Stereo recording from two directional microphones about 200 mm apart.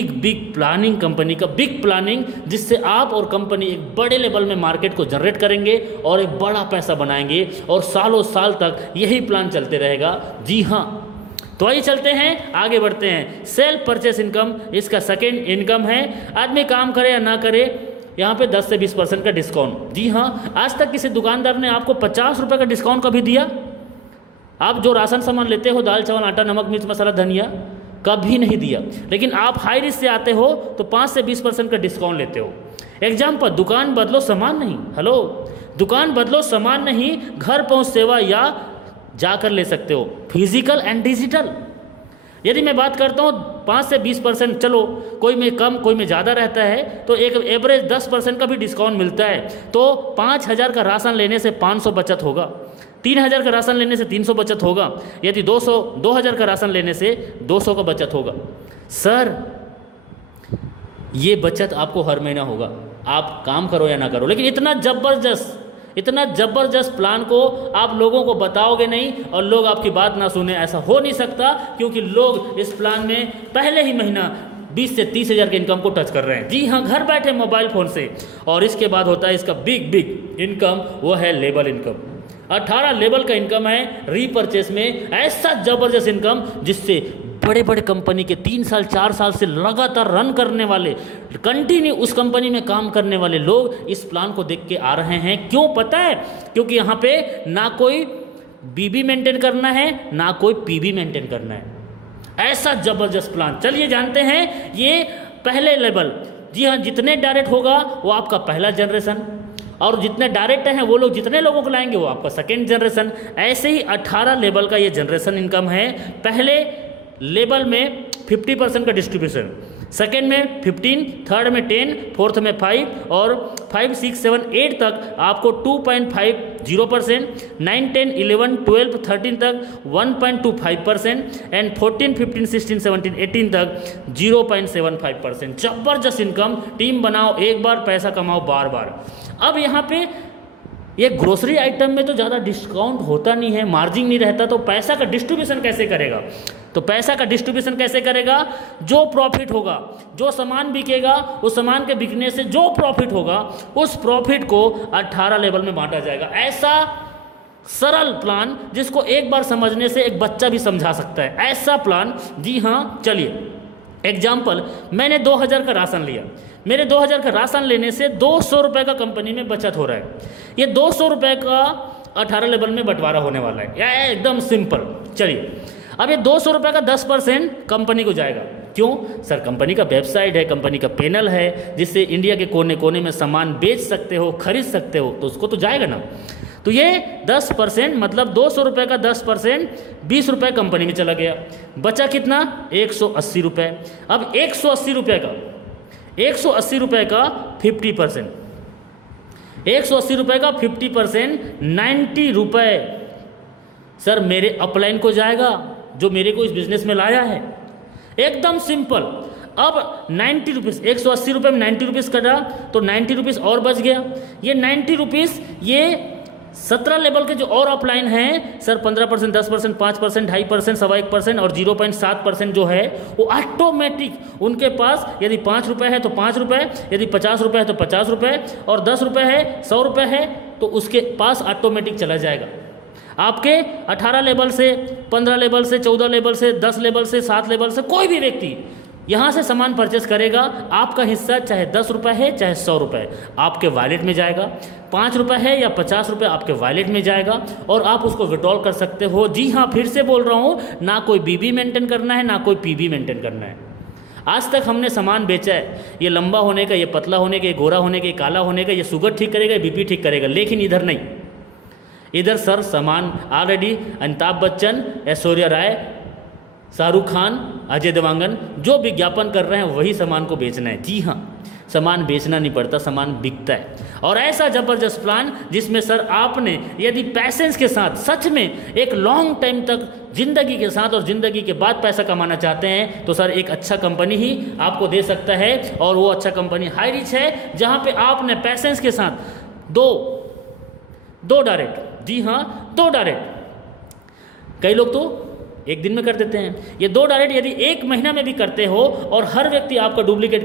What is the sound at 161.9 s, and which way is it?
A man's voice, 45° right (ahead or behind).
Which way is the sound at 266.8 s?
35° right (ahead or behind).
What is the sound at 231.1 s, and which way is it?
Speech, 40° right (ahead or behind).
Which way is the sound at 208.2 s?
45° right (ahead or behind).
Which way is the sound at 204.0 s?
40° right (ahead or behind).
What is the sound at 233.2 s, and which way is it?
A man's voice, 50° right (ahead or behind).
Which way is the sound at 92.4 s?
35° right (ahead or behind).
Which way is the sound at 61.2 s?
45° right (ahead or behind).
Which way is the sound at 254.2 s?
40° right (ahead or behind).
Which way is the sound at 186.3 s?
55° right (ahead or behind).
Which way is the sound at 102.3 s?
45° right (ahead or behind).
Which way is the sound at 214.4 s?
55° right (ahead or behind).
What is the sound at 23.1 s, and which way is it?
A woman's voice, 50° right (ahead or behind).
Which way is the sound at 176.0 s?
55° right (ahead or behind).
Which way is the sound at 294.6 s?
40° right (ahead or behind).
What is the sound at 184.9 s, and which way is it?
A man's voice, 35° right (ahead or behind).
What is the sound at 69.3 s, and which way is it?
A man's voice, 40° right (ahead or behind).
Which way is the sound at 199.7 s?
45° right (ahead or behind).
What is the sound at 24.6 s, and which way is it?
A man's voice, 45° right (ahead or behind).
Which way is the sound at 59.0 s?
45° right (ahead or behind).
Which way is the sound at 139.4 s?
45° right (ahead or behind).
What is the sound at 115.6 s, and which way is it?
A woman's voice, 50° right (ahead or behind).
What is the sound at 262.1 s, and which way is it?
A man's voice, 45° right (ahead or behind).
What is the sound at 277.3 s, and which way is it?
Speech, 45° right (ahead or behind).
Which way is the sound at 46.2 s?
50° right (ahead or behind).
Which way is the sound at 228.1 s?
50° right (ahead or behind).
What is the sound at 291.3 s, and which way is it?
Speech, 45° right (ahead or behind).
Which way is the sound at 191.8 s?
50° right (ahead or behind).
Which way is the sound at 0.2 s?
50° right (ahead or behind).